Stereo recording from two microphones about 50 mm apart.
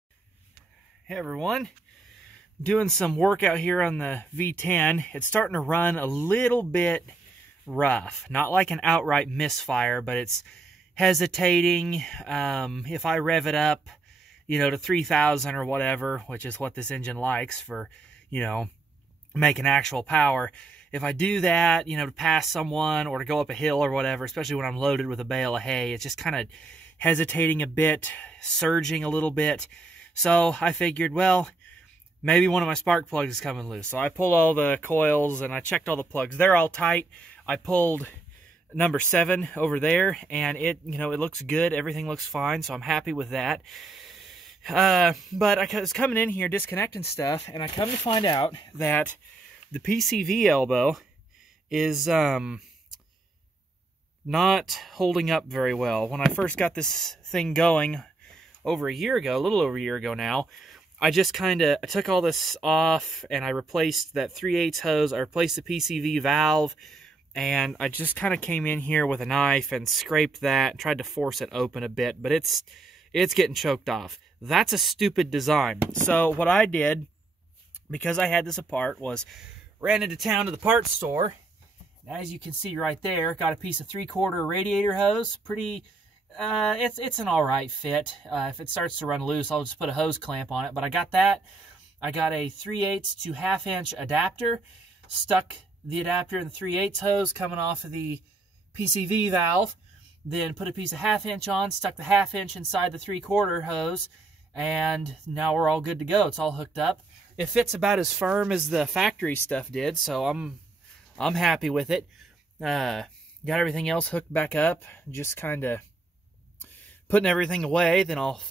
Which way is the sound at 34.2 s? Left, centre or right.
Left.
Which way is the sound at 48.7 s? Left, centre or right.
Left.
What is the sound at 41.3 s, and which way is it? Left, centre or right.
Speech, centre.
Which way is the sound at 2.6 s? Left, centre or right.
Centre.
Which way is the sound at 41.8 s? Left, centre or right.
Centre.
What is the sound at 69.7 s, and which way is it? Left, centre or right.
Speech, centre.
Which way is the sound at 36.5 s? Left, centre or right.
Left.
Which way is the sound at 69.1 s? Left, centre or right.
Centre.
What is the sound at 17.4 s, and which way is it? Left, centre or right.
Speech, centre.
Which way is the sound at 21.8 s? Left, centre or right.
Centre.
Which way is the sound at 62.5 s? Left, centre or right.
Centre.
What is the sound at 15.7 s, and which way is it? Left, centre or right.
Speech, left.